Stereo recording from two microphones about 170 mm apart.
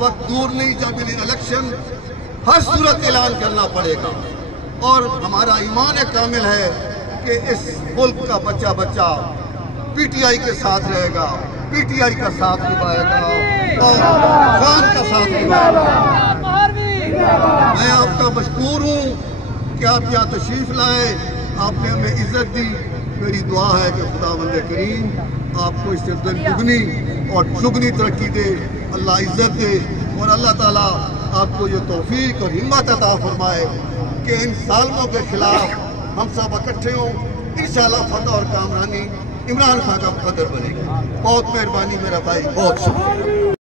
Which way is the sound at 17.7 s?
30° right (ahead or behind).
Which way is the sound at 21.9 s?
40° right (ahead or behind).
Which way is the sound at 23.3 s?
45° right (ahead or behind).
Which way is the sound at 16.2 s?
30° right (ahead or behind).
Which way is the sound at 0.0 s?
35° right (ahead or behind).